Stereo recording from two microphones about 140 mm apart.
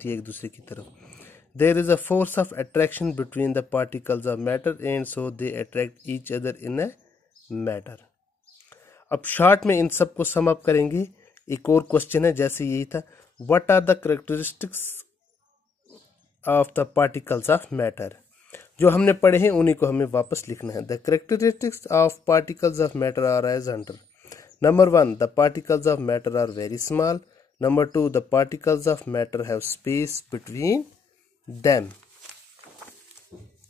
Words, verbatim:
है एक दूसरे की तरफ। There is a force of attraction between the particles of matter and so they attract each other in a matter। अब short में इन सब को सम अप करेंगे। एक और क्वेश्चन है जैसे यही था, what are the characteristics of the particles of matter. जो हमने पढ़े हैं उन्हीं को हमें वापस लिखना है। The characteristics of particles of matter are as under. Number one, the particles of matter are very small. Number two, the particles of matter have space between them।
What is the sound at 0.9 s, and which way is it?
Speech, 5° left (ahead or behind).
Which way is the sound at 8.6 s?
15° left (ahead or behind).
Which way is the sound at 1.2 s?
15° left (ahead or behind).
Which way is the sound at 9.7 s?
15° left (ahead or behind).